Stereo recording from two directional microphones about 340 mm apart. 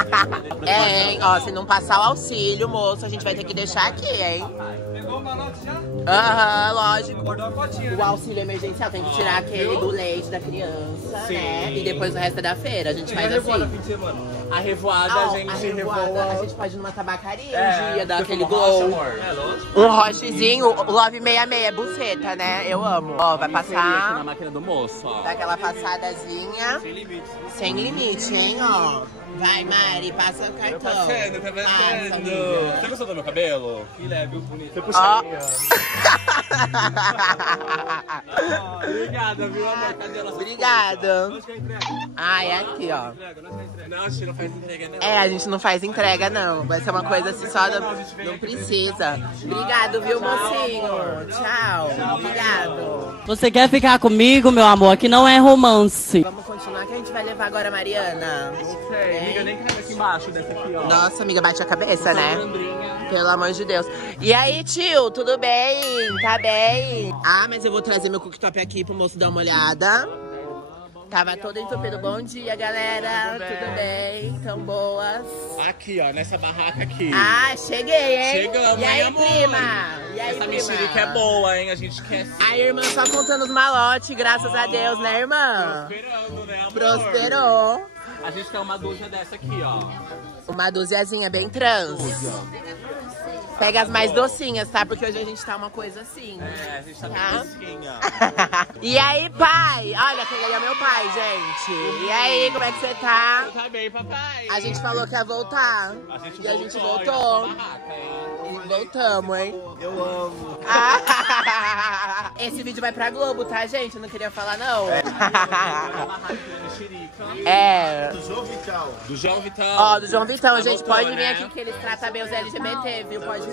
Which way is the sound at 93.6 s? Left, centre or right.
Centre.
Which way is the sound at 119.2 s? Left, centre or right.
Left.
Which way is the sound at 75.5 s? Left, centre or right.
Right.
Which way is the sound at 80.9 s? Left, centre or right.
Left.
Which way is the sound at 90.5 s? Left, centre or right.
Centre.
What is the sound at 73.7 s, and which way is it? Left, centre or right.
Music, centre.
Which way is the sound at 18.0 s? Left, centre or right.
Centre.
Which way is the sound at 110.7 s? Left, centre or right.
Centre.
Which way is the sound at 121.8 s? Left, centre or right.
Centre.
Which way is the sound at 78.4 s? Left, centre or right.
Right.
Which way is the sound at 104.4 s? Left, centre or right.
Centre.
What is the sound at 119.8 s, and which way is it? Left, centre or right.
Speech, centre.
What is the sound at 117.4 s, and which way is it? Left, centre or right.
Speech, centre.